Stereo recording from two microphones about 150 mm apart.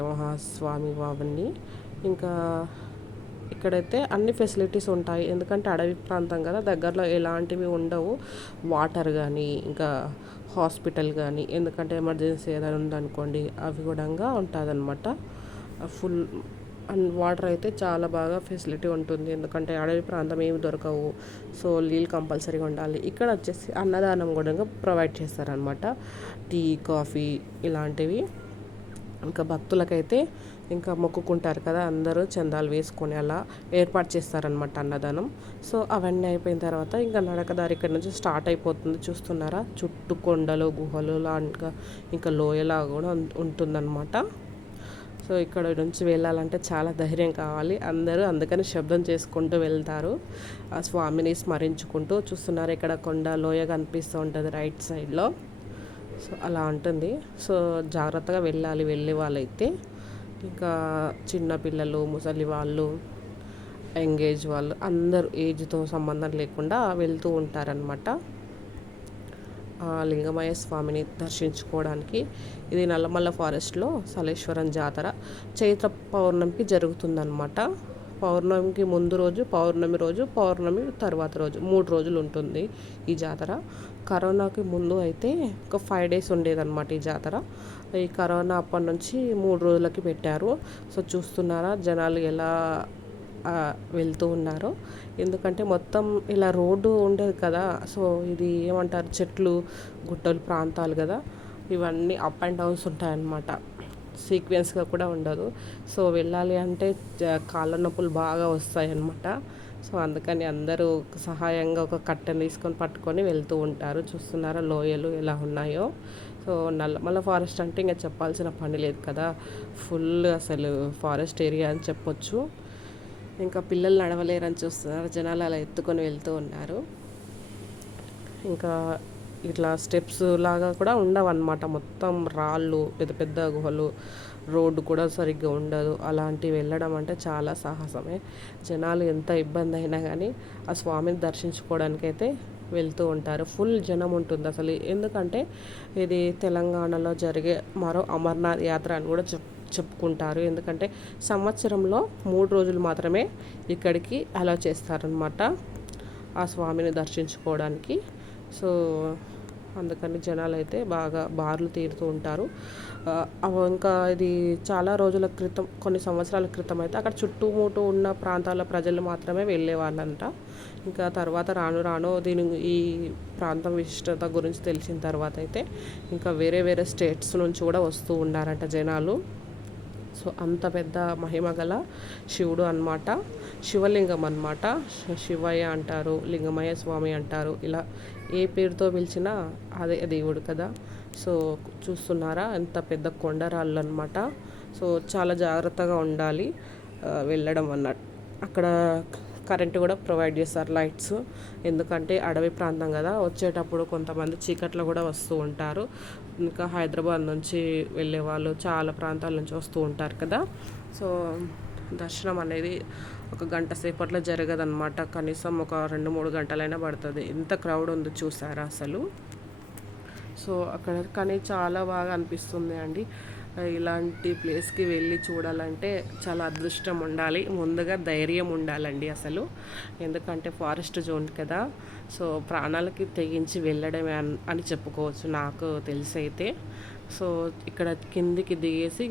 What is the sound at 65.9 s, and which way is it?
Speech, 15° right (ahead or behind).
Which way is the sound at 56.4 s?
5° right (ahead or behind).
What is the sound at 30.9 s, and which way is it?
Speech, 20° right (ahead or behind).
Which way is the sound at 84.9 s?
Centre (ahead or behind).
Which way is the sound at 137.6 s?
30° right (ahead or behind).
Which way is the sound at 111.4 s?
5° right (ahead or behind).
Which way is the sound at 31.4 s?
Centre (ahead or behind).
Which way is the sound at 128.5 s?
15° right (ahead or behind).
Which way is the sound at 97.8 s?
30° right (ahead or behind).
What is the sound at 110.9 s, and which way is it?
Speech, 30° right (ahead or behind).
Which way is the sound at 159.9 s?
5° right (ahead or behind).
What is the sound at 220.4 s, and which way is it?
Speech, 5° right (ahead or behind).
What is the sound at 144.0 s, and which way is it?
Speech, 25° right (ahead or behind).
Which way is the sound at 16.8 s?
Centre (ahead or behind).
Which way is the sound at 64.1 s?
5° right (ahead or behind).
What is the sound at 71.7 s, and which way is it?
Speech, 10° right (ahead or behind).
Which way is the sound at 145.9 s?
Centre (ahead or behind).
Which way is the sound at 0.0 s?
15° right (ahead or behind).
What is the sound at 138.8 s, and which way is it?
Speech, 5° right (ahead or behind).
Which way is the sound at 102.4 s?
5° right (ahead or behind).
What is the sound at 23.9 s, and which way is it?
A woman's voice, 5° left (ahead or behind).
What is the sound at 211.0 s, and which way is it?
Speech, 10° left (ahead or behind).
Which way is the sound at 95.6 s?
5° right (ahead or behind).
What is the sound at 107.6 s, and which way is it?
Speech, 15° right (ahead or behind).